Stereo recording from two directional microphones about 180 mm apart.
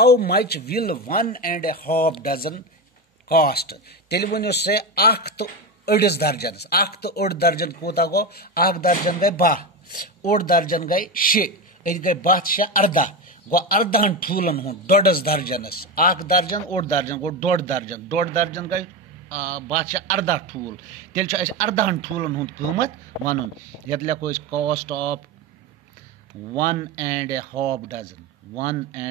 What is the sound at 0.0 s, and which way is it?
Speech, 65° left (ahead or behind).